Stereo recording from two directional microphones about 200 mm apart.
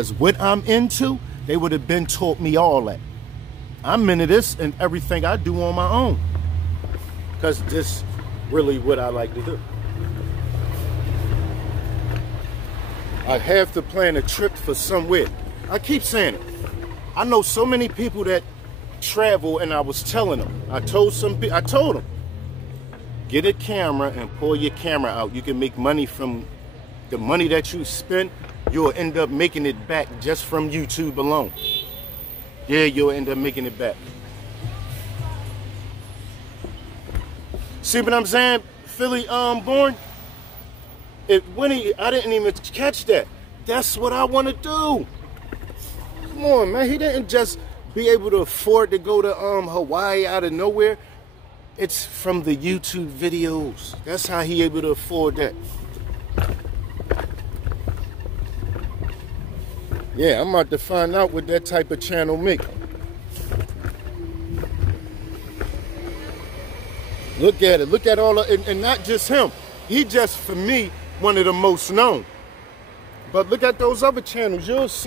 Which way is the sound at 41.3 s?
5° right (ahead or behind).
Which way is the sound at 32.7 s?
Centre (ahead or behind).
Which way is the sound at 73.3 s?
15° right (ahead or behind).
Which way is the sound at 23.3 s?
5° right (ahead or behind).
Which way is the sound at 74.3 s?
25° right (ahead or behind).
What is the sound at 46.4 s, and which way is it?
Speech, 15° right (ahead or behind).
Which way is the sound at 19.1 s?
5° right (ahead or behind).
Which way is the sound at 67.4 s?
30° right (ahead or behind).